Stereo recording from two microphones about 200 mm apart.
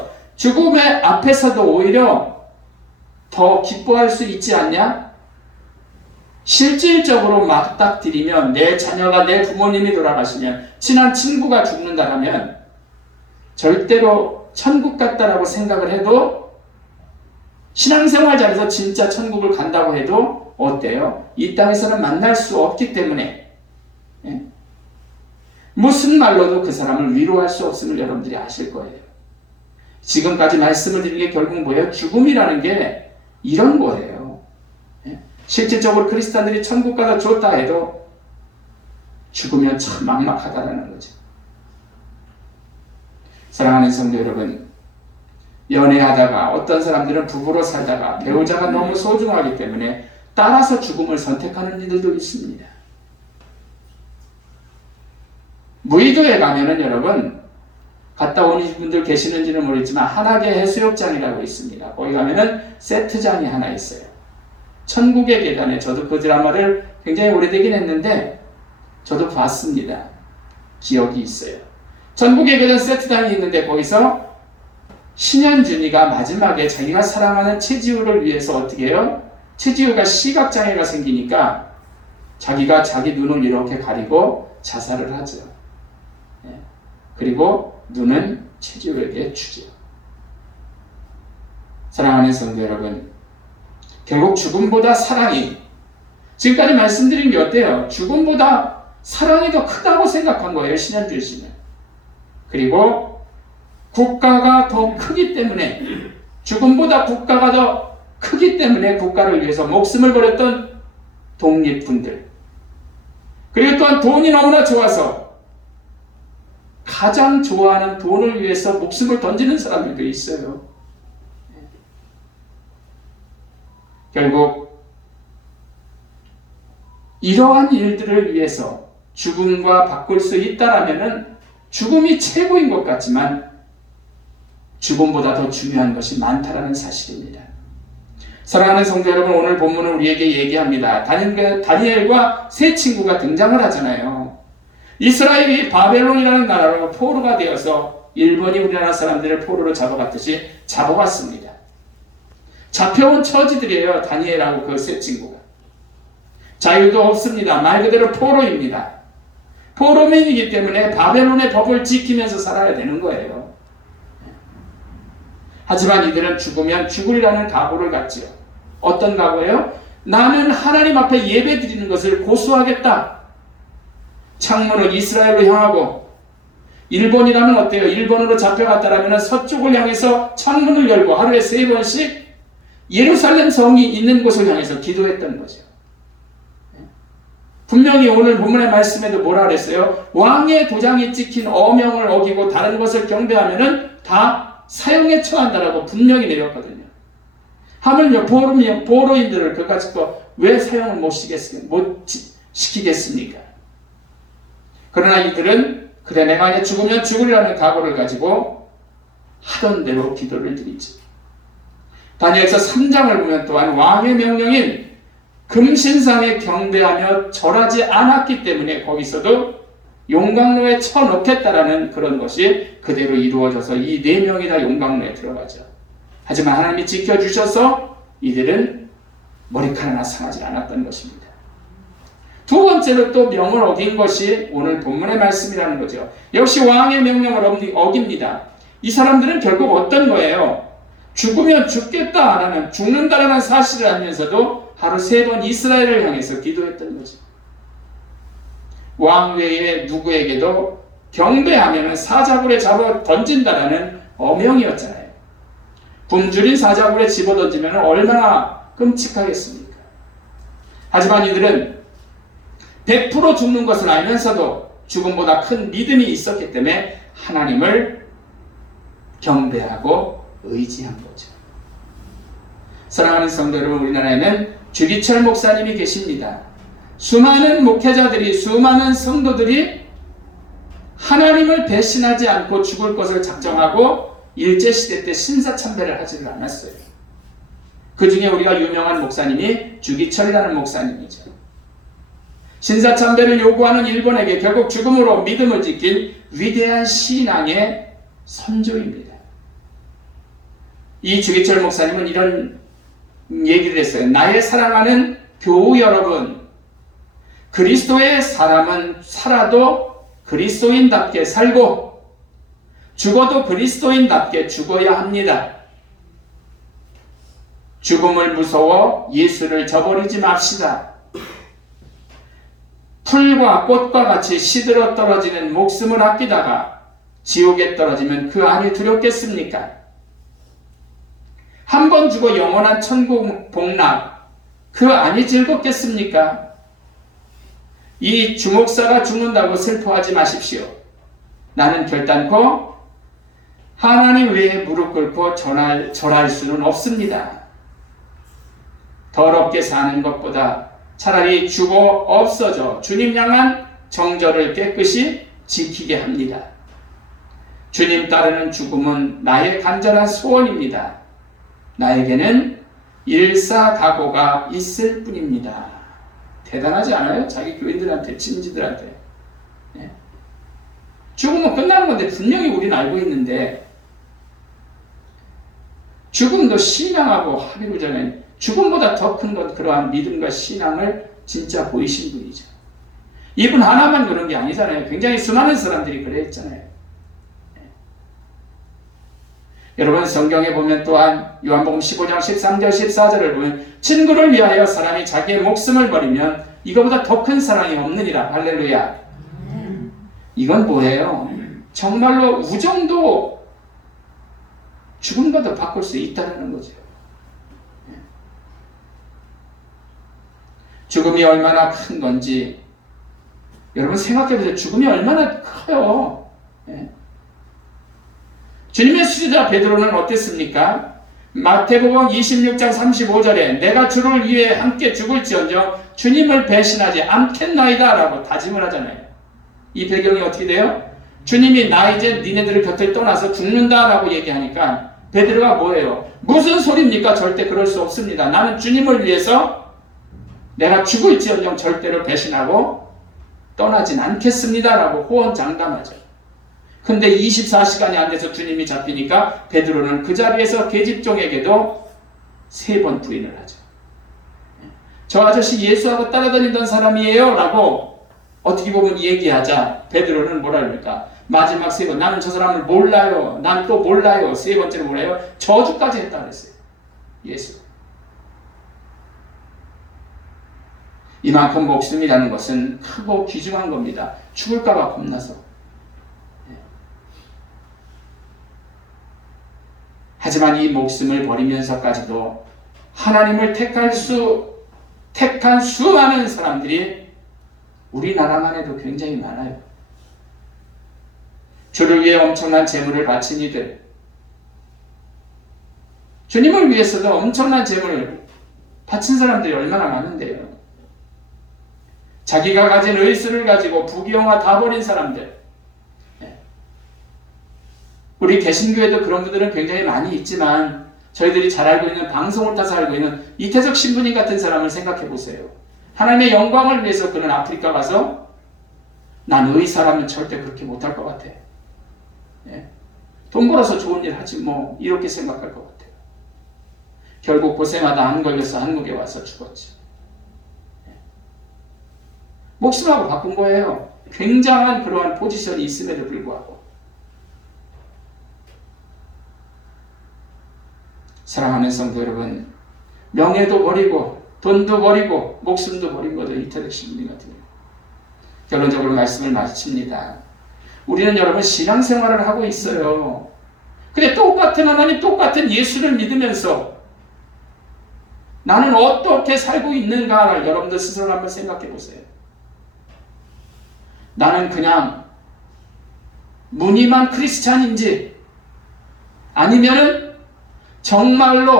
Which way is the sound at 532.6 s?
35° right (ahead or behind).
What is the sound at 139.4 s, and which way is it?
A man's voice, 35° right (ahead or behind).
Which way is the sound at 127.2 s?
35° right (ahead or behind).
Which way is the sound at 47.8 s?
35° right (ahead or behind).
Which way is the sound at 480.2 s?
35° right (ahead or behind).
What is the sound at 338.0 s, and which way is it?
Speech, 35° right (ahead or behind).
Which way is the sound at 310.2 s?
35° right (ahead or behind).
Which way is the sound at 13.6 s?
35° right (ahead or behind).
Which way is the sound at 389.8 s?
35° right (ahead or behind).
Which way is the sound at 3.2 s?
35° right (ahead or behind).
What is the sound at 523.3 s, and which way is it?
A man's voice, 35° right (ahead or behind).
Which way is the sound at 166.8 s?
35° right (ahead or behind).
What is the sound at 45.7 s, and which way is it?
Speech, 35° right (ahead or behind).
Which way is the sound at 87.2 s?
35° right (ahead or behind).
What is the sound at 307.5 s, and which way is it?
A man's voice, 35° right (ahead or behind).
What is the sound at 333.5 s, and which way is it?
Speech, 35° right (ahead or behind).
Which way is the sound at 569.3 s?
35° right (ahead or behind).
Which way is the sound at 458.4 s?
35° right (ahead or behind).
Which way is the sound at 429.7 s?
35° right (ahead or behind).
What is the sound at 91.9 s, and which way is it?
A man's voice, 35° right (ahead or behind).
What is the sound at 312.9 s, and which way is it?
Speech, 35° right (ahead or behind).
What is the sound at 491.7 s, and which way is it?
A man's voice, 35° right (ahead or behind).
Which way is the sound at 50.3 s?
35° right (ahead or behind).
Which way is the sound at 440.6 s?
35° right (ahead or behind).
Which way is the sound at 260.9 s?
35° right (ahead or behind).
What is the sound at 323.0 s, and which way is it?
Speech, 35° right (ahead or behind).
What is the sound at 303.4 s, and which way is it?
A man's voice, 35° right (ahead or behind).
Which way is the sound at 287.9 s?
35° right (ahead or behind).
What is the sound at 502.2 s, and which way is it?
A man's voice, 35° right (ahead or behind).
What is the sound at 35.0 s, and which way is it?
Speech, 35° right (ahead or behind).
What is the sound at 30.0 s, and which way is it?
Speech, 35° right (ahead or behind).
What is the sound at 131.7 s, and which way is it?
A man's voice, 35° right (ahead or behind).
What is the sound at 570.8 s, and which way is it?
Speech, 35° right (ahead or behind).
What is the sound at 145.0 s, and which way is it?
A man's voice, 35° right (ahead or behind).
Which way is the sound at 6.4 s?
35° right (ahead or behind).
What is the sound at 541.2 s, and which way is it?
Speech, 35° right (ahead or behind).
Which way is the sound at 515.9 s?
35° right (ahead or behind).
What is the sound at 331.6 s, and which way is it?
Speech, 35° right (ahead or behind).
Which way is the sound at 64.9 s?
35° right (ahead or behind).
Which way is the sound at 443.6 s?
35° right (ahead or behind).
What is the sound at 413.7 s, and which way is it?
Speech, 35° right (ahead or behind).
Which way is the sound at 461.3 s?
35° right (ahead or behind).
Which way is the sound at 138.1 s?
35° right (ahead or behind).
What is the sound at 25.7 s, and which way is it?
Speech, 35° right (ahead or behind).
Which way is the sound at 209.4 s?
35° right (ahead or behind).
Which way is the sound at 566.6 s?
35° right (ahead or behind).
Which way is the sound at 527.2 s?
35° right (ahead or behind).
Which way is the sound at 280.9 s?
35° right (ahead or behind).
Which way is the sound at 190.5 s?
35° right (ahead or behind).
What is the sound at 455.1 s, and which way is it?
Speech, 35° right (ahead or behind).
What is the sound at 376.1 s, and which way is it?
A man's voice, 35° right (ahead or behind).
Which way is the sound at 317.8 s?
35° right (ahead or behind).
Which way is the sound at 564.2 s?
35° right (ahead or behind).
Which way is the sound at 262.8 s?
35° right (ahead or behind).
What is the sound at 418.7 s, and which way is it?
Speech, 35° right (ahead or behind).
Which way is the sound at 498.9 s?
35° right (ahead or behind).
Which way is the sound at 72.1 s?
35° right (ahead or behind).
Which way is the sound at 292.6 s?
35° right (ahead or behind).